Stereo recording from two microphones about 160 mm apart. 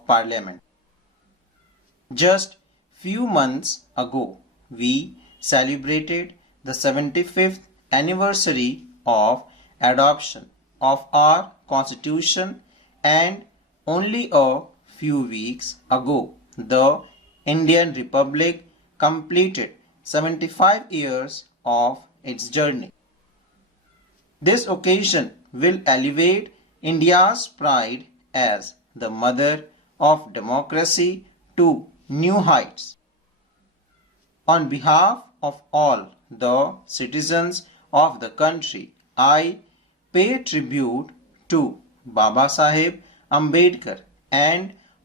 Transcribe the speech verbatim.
Parliament. Just few months ago, we celebrated the seventy-fifth anniversary of adoption of our Constitution, and only a few weeks ago, the Indian Republic completed seventy-five years of its journey. This occasion will elevate India's pride as the mother of democracy to new heights. On behalf of all the citizens of the country, I pay tribute to Baba Saheb Ambedkar and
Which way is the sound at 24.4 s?
40° left (ahead or behind).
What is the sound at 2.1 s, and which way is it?
Speech, 35° left (ahead or behind).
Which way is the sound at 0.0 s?
35° left (ahead or behind).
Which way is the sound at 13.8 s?
35° left (ahead or behind).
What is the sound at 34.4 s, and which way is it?
A man's voice, 35° left (ahead or behind).